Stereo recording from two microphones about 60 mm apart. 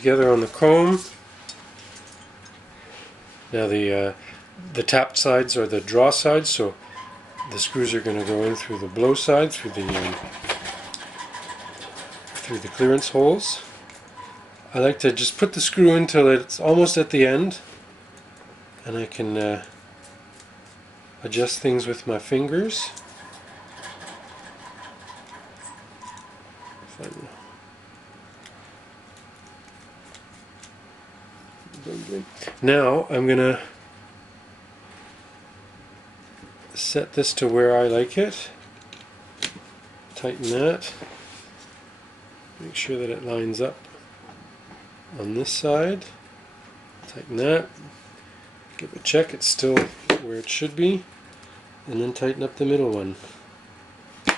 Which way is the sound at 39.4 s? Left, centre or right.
Centre.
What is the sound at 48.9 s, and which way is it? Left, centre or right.
Speech, centre.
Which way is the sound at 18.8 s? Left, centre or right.
Centre.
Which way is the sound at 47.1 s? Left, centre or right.
Centre.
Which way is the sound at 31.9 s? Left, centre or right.
Centre.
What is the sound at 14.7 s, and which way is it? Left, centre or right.
Speech, centre.